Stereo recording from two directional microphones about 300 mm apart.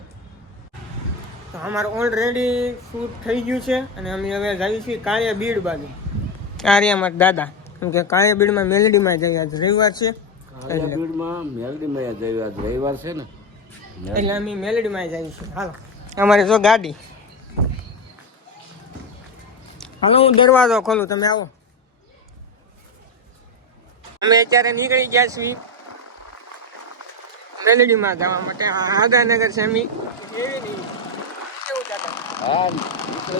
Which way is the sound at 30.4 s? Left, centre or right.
Centre.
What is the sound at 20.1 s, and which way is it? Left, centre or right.
Speech, centre.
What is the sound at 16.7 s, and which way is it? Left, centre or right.
Speech, centre.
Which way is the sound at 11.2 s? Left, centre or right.
Centre.